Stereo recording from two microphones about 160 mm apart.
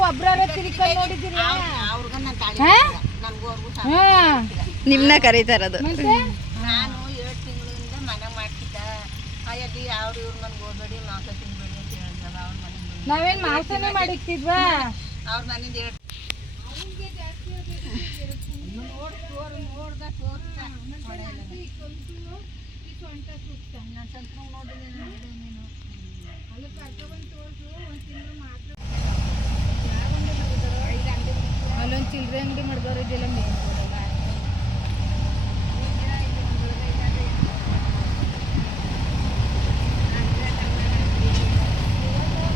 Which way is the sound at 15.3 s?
5° right (ahead or behind).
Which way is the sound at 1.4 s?
Centre (ahead or behind).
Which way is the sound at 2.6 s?
35° left (ahead or behind).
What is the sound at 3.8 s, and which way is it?
Speech, 40° left (ahead or behind).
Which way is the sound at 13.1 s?
5° left (ahead or behind).